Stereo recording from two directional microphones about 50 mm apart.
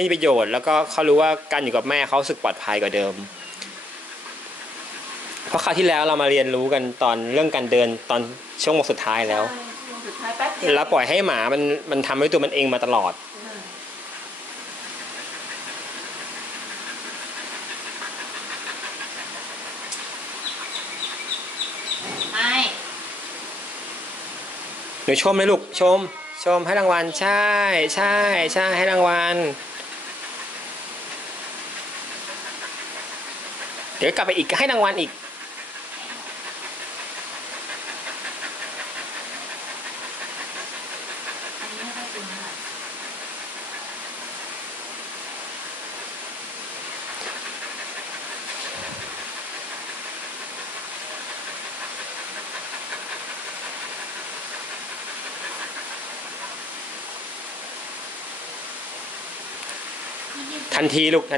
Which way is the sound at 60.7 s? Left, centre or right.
Centre.